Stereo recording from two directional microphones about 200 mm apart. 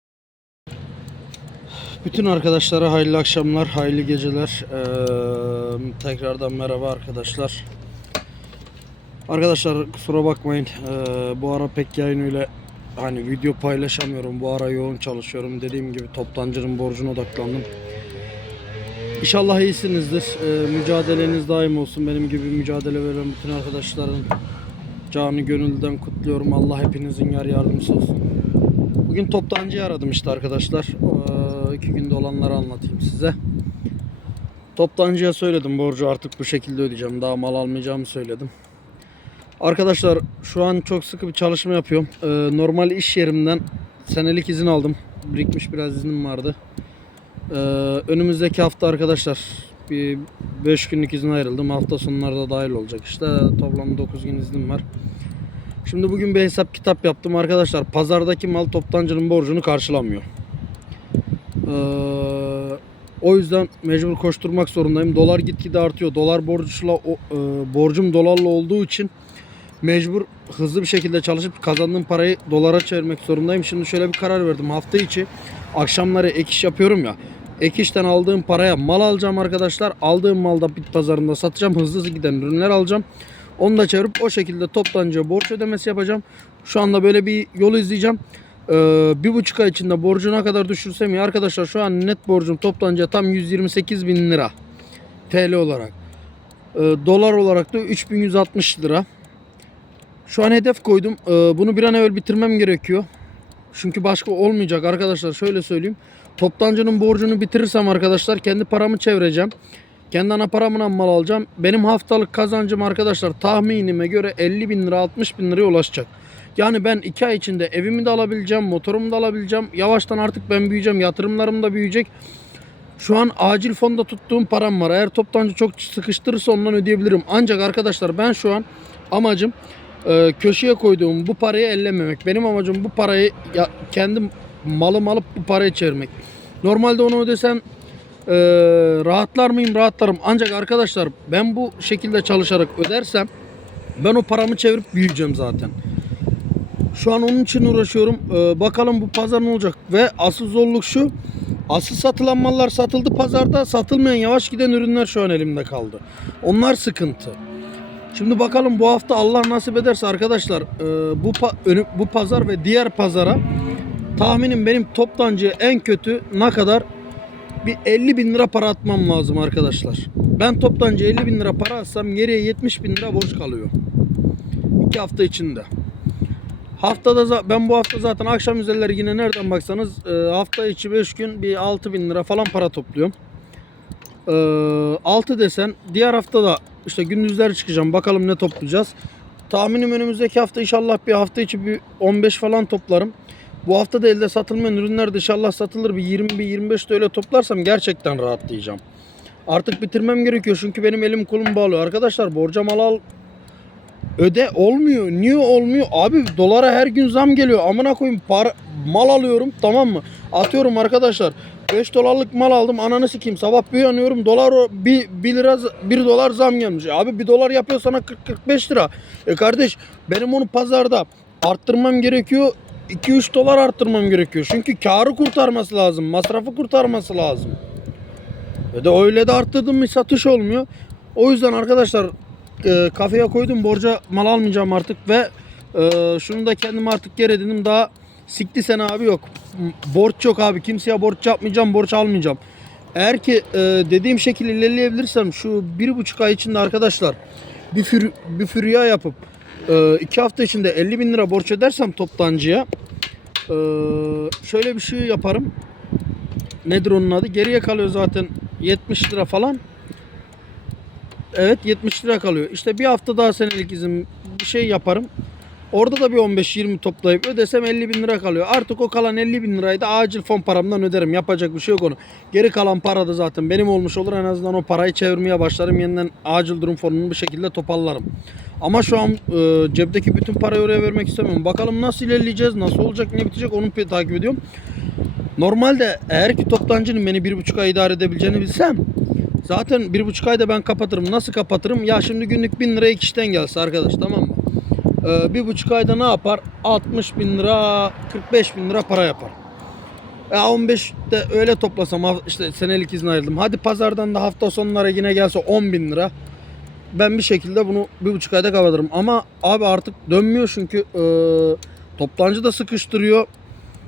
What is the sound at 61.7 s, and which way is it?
Mantra, 10° right (ahead or behind).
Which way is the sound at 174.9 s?
10° right (ahead or behind).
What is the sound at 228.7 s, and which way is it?
Speech, 5° right (ahead or behind).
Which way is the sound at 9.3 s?
10° right (ahead or behind).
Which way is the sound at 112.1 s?
10° right (ahead or behind).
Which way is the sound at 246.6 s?
10° right (ahead or behind).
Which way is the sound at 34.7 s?
10° right (ahead or behind).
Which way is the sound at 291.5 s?
10° right (ahead or behind).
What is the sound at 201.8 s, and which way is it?
Speech, 10° right (ahead or behind).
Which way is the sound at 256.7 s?
10° right (ahead or behind).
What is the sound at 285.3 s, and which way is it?
Speech, 10° right (ahead or behind).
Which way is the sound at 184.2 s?
10° right (ahead or behind).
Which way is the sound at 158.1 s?
10° right (ahead or behind).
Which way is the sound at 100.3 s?
10° right (ahead or behind).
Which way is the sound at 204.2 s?
5° right (ahead or behind).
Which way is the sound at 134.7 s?
10° right (ahead or behind).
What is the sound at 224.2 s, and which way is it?
Speech, 10° right (ahead or behind).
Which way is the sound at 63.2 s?
10° right (ahead or behind).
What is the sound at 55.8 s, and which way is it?
Speech, 10° right (ahead or behind).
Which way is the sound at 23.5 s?
10° right (ahead or behind).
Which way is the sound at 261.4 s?
10° right (ahead or behind).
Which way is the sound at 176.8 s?
10° right (ahead or behind).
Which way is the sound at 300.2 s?
10° right (ahead or behind).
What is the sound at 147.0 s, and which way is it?
Speech, 10° right (ahead or behind).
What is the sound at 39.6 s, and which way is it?
Speech, 10° right (ahead or behind).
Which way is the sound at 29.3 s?
5° right (ahead or behind).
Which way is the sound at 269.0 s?
5° right (ahead or behind).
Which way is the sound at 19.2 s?
10° right (ahead or behind).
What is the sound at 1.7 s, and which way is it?
Speech, 5° right (ahead or behind).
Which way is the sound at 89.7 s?
10° right (ahead or behind).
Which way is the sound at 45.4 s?
10° right (ahead or behind).